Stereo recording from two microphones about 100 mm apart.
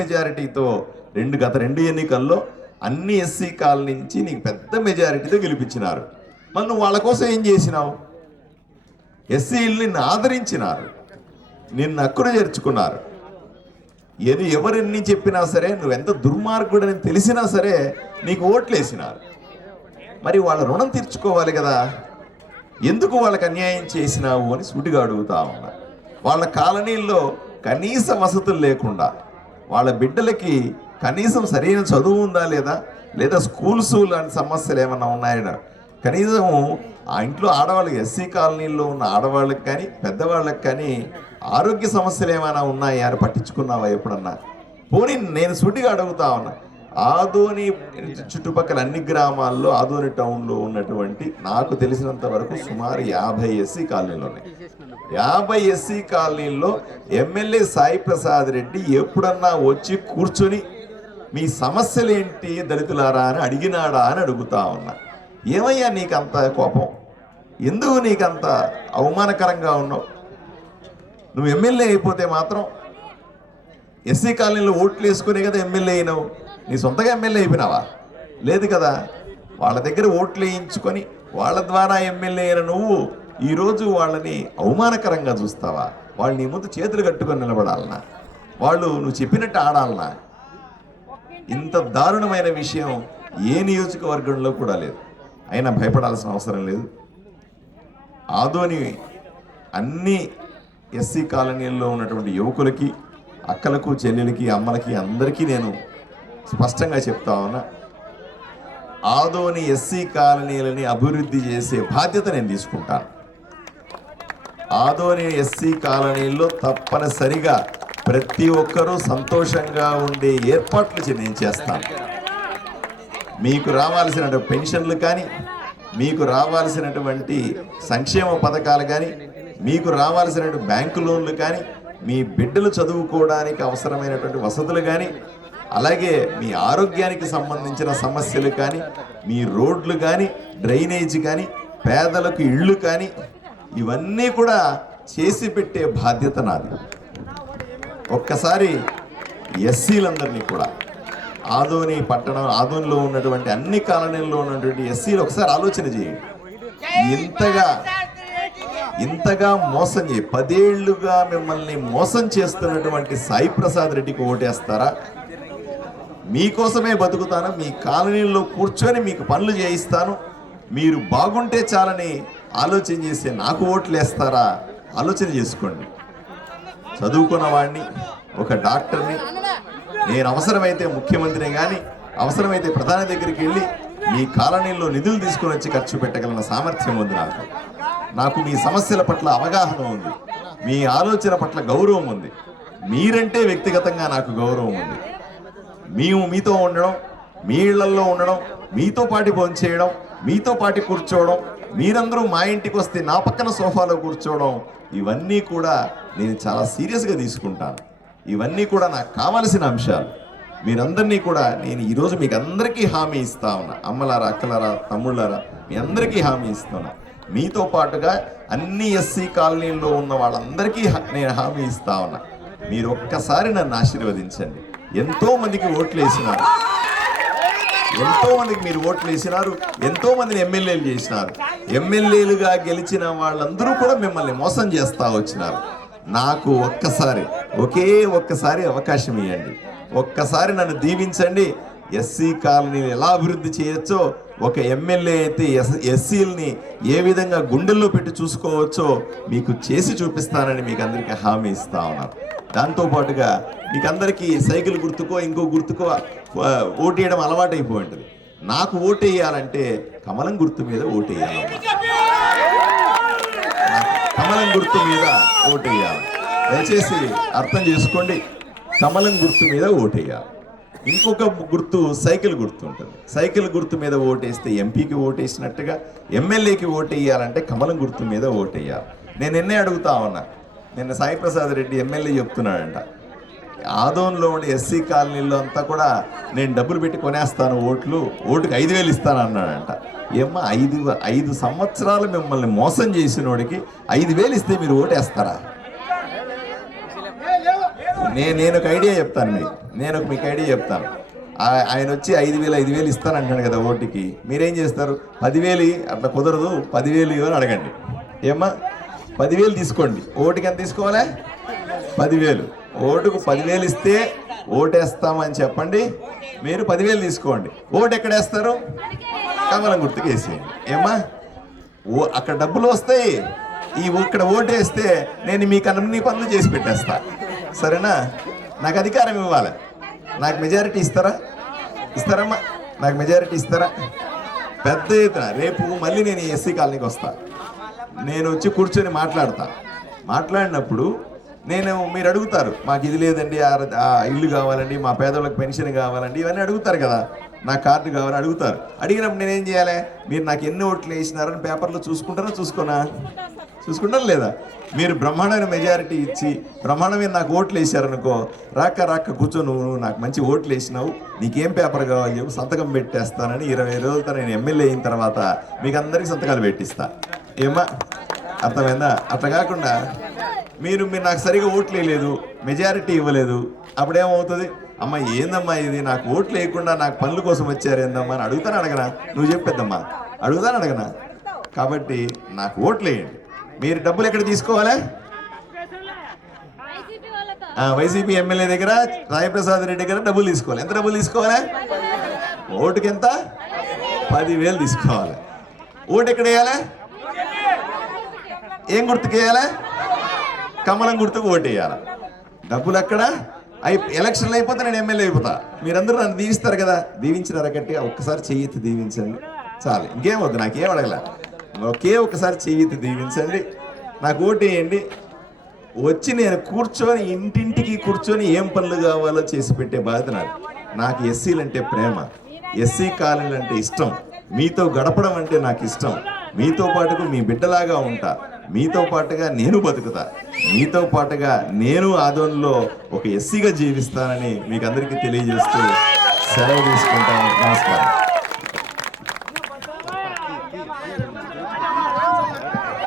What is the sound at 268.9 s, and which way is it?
Speech, 20° left (ahead or behind).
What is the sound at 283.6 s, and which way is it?
A man's voice, centre (ahead or behind).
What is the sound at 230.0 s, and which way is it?
Speech, 5° left (ahead or behind).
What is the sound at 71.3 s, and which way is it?
A man's voice, centre (ahead or behind).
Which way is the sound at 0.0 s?
Centre (ahead or behind).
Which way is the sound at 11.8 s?
Centre (ahead or behind).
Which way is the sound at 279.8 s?
Centre (ahead or behind).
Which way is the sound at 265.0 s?
30° left (ahead or behind).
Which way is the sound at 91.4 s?
Centre (ahead or behind).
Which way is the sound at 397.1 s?
Centre (ahead or behind).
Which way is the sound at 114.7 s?
Centre (ahead or behind).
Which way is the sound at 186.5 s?
Centre (ahead or behind).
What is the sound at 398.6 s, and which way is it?
A man's voice, centre (ahead or behind).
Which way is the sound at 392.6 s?
Centre (ahead or behind).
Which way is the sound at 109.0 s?
Centre (ahead or behind).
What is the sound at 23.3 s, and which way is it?
A man's voice, centre (ahead or behind).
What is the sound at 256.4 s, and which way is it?
A man's voice, centre (ahead or behind).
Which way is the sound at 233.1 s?
Centre (ahead or behind).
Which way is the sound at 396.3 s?
Centre (ahead or behind).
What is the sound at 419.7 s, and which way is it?
Speech, centre (ahead or behind).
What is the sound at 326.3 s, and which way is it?
A man's voice, centre (ahead or behind).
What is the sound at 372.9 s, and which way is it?
A man's voice, centre (ahead or behind).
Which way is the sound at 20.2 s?
Centre (ahead or behind).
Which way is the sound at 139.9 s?
Centre (ahead or behind).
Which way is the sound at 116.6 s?
Centre (ahead or behind).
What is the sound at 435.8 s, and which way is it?
Run, 30° left (ahead or behind).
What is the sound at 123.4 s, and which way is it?
A man's voice, centre (ahead or behind).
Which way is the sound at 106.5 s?
Centre (ahead or behind).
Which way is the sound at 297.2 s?
Centre (ahead or behind).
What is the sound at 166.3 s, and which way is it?
A man's voice, centre (ahead or behind).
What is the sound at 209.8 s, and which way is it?
A man's voice, 5° left (ahead or behind).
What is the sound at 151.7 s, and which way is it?
A man's voice, centre (ahead or behind).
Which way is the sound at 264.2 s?
Centre (ahead or behind).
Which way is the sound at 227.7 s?
35° right (ahead or behind).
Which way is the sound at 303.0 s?
Centre (ahead or behind).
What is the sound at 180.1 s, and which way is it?
A man's voice, centre (ahead or behind).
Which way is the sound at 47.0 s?
Centre (ahead or behind).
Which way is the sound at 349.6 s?
Centre (ahead or behind).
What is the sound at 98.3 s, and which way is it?
Speech, centre (ahead or behind).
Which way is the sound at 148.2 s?
Centre (ahead or behind).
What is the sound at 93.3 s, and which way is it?
Speech, centre (ahead or behind).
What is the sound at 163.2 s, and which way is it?
A man's voice, centre (ahead or behind).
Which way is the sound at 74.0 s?
Centre (ahead or behind).